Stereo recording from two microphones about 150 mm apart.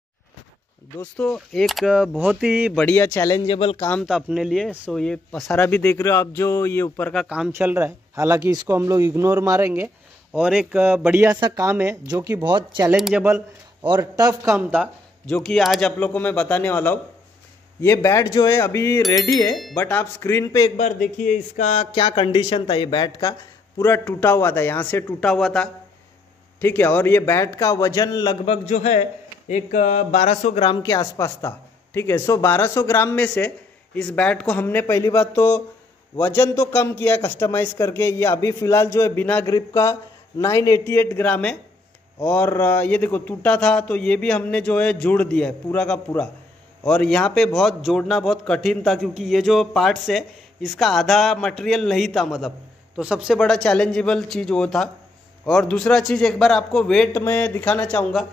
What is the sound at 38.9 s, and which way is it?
A man's voice, 15° left (ahead or behind).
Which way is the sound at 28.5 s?
50° left (ahead or behind).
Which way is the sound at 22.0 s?
35° left (ahead or behind).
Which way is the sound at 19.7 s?
15° left (ahead or behind).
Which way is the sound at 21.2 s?
55° left (ahead or behind).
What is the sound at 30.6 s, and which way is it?
Speech, 30° left (ahead or behind).